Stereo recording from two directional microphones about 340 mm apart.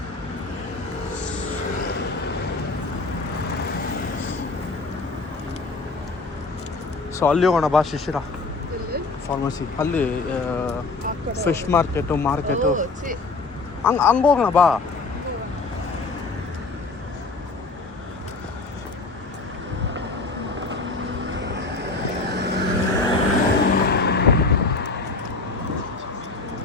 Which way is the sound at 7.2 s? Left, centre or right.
Centre.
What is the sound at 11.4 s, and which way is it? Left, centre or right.
Speech, centre.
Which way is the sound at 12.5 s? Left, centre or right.
Right.